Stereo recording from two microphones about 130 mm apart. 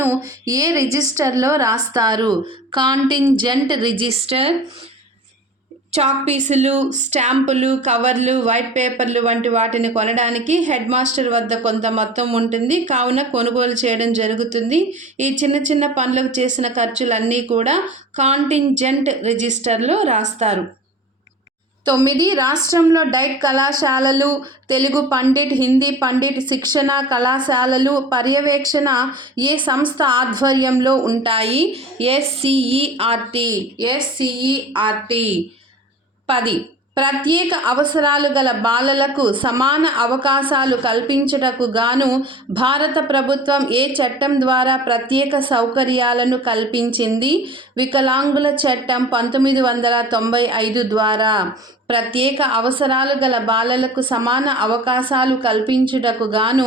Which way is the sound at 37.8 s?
40° right (ahead or behind).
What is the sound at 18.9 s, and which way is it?
A woman's voice, 65° right (ahead or behind).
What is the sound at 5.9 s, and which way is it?
Speech, 60° right (ahead or behind).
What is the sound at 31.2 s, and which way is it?
A woman's voice, 45° right (ahead or behind).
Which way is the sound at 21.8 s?
30° right (ahead or behind).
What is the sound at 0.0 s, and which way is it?
A woman's voice, 20° right (ahead or behind).